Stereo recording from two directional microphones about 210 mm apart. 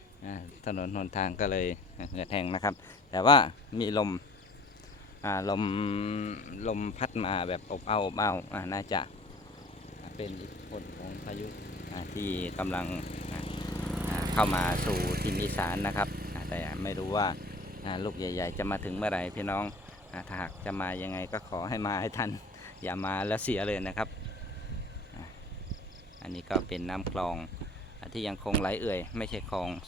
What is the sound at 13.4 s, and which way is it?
Jackhammer, 20° left (ahead or behind).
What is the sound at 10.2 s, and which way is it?
Speech, 35° left (ahead or behind).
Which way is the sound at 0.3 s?
35° left (ahead or behind).